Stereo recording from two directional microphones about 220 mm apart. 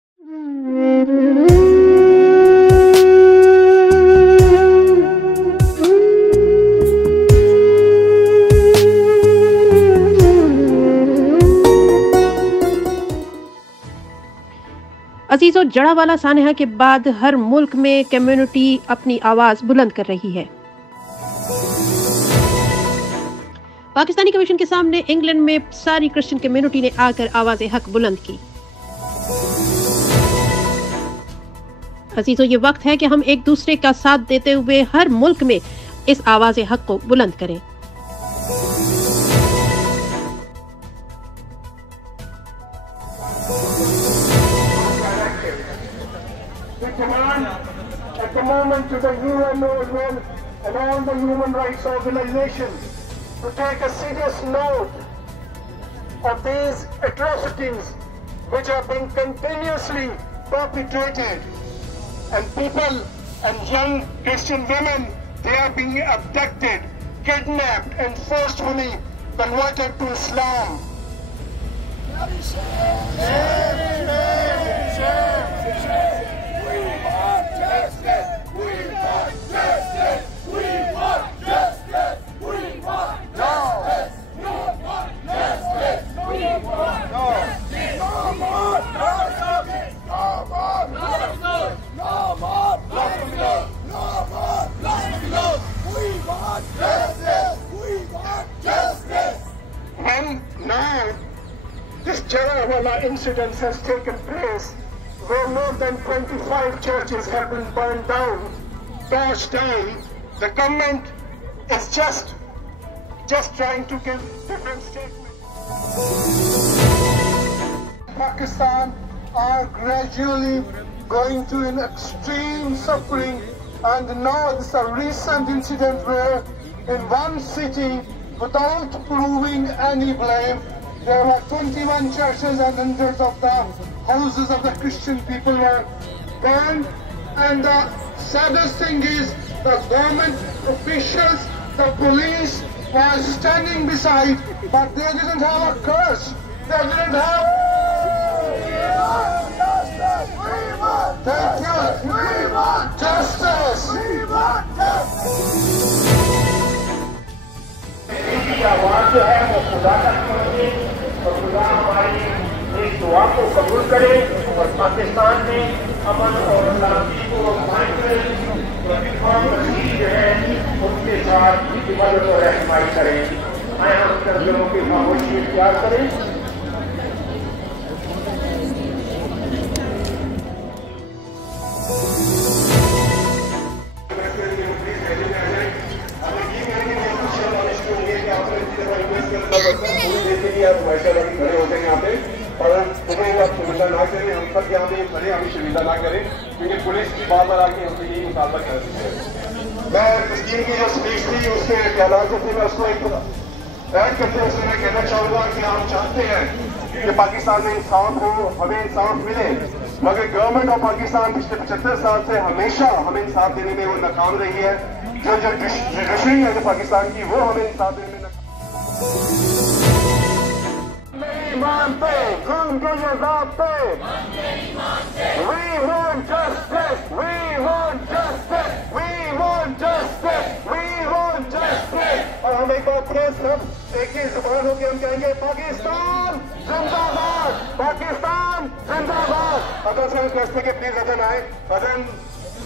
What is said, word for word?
अजीजों, जड़ावाला सानेहा के बाद हर मुल्क में कम्युनिटी अपनी आवाज बुलंद कर रही है। पाकिस्तानी कमीशन के सामने इंग्लैंड में सारी क्रिश्चियन कम्युनिटी ने आकर आवाज़े हक बुलंद की। अजीजों, ये वक्त है कि हम एक दूसरे का साथ देते हुए हर मुल्क में इस आवाज़े हक को बुलंद करें। At the moment to the U N O as well and all the human rights organizations to take a serious note of these atrocities which are being continuously perpetrated, and people and young Christian women, they are being abducted, kidnapped and forcefully converted to Islam. Jaravala incident has taken place where more than twenty-five churches have been burned down, torched down. The government is just, just trying to give different statements. Pakistan are gradually going to an extreme suffering, and now this is a recent incident where in one city, without proving any blame, there were twenty-one churches and hundreds of the houses of the Christian people were burned. And the saddest thing is the government officials, the police were standing beside, but they didn't have a curse. They didn't have... We want justice! We want justice! We want justice! We want justice! इनकी आवाज़ जो है वो खुदा तक पहुँचे और खुदा हमारी इस दुआ को कबूल करे और पाकिस्तान में अमन और शांति को कायम करे और जो है उनके साथ मदद और रहनुमाई करें। आए हम तर्जुमों की खामोशी इख्तियार करें। खड़े होते हैं यहाँ पे और तुम्हें आप सुविधा ना करें, हम सब यहाँ पे खड़े हमें सुविधा ना करें क्योंकि पुलिस की बार बार आके हमसे यही मुतालबा कर रही है। मैं तस्कीन की जो स्पीच थी उसके ख्याल से थी, मैं उसको एक ऐड करते हुए मैं कहना चाहूँगा कि हम चाहते हैं कि पाकिस्तान में इंसाफ हो, हमें इंसाफ मिले, मगर गवर्नमेंट ऑफ पाकिस्तान पिछले पचहत्तर साल से हमेशा हमें इंसाफ देने में वो नाकाम रही है। जो जो ट्रेडिशन है जो पाकिस्तान की वो हमें इंसाफ देने में मानते हम के ये ज़ाब्ते we want justice we want justice we want justice we want justice और हम एक बार फिर सब एक ही जुबान होकर हम कहेंगे पाकिस्तान जिंदाबाद, पाकिस्तान जिंदाबाद। अगर सर प्लस के प्लीज अदन आए अदन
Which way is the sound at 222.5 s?
10° right (ahead or behind).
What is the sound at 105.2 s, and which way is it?
Speech, 15° right (ahead or behind).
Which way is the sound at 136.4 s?
65° left (ahead or behind).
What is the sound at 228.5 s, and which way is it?
Crowd, centre (ahead or behind).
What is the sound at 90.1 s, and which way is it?
Crowd, 15° left (ahead or behind).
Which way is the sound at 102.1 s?
55° left (ahead or behind).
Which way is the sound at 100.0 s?
50° left (ahead or behind).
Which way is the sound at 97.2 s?
20° left (ahead or behind).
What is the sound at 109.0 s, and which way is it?
Speech, 50° left (ahead or behind).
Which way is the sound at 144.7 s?
35° left (ahead or behind).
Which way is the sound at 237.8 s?
10° left (ahead or behind).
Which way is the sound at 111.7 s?
30° left (ahead or behind).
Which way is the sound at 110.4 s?
50° left (ahead or behind).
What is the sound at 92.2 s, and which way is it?
Battle cry, 30° left (ahead or behind).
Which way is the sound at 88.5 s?
10° left (ahead or behind).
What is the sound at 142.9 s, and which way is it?
Speech, 50° left (ahead or behind).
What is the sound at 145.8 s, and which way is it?
A man's voice, 25° left (ahead or behind).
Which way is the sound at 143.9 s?
60° left (ahead or behind).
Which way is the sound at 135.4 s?
50° left (ahead or behind).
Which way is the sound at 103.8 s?
Centre (ahead or behind).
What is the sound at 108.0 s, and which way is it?
Speech, centre (ahead or behind).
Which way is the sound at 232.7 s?
35° left (ahead or behind).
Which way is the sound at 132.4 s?
30° left (ahead or behind).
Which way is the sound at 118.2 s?
30° left (ahead or behind).